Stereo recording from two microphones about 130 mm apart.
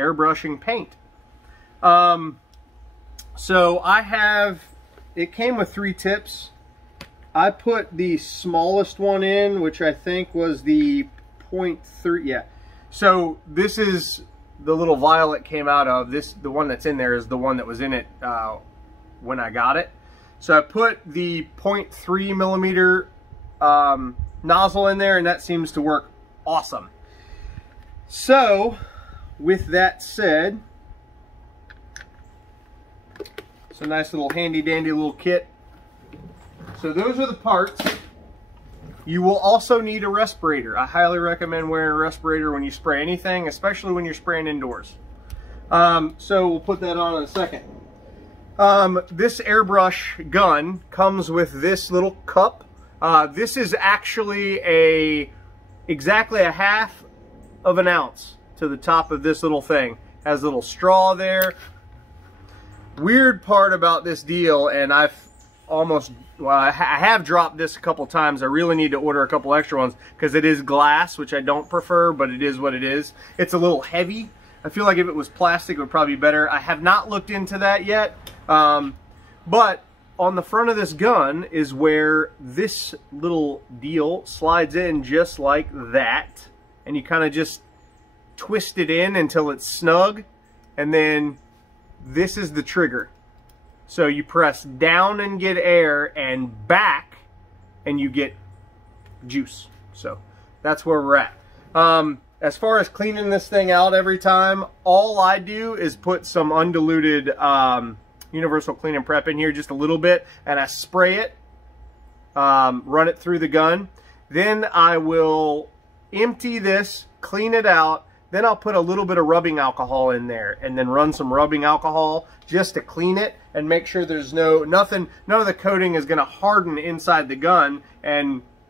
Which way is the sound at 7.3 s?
10° right (ahead or behind).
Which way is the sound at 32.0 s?
5° right (ahead or behind).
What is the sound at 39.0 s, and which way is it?
Speech, 20° right (ahead or behind).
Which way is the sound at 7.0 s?
Centre (ahead or behind).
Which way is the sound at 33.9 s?
15° right (ahead or behind).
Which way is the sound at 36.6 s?
10° right (ahead or behind).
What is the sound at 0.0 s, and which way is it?
Speech, 20° right (ahead or behind).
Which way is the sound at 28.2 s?
15° right (ahead or behind).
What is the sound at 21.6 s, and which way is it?
Speech, 25° right (ahead or behind).